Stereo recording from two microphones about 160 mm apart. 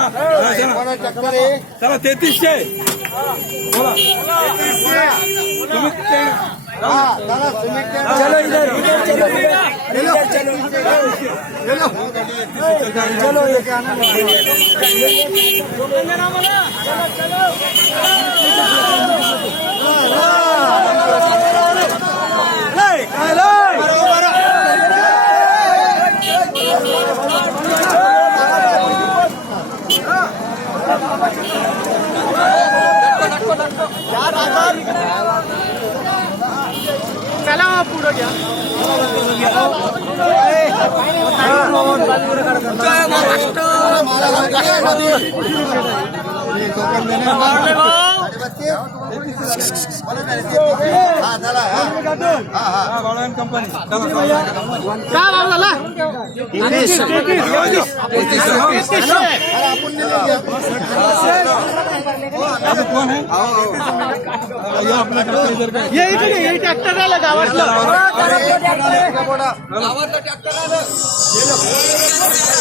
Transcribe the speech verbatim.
चला तेहतीसशे बोला चलो इधर इधर चलो इधर चलो चलो ये क्या नाम चला पुढे घ्या कंपनी कोण आहे ये ट्रॅक्टर आलं गावातलं गावातलं ट्रॅक्टर आलं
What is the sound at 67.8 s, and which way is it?
Speech, 10° left (ahead or behind).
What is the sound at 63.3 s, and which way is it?
Speech, 50° left (ahead or behind).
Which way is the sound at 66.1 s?
10° right (ahead or behind).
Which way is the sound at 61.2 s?
40° left (ahead or behind).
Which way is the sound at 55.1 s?
10° right (ahead or behind).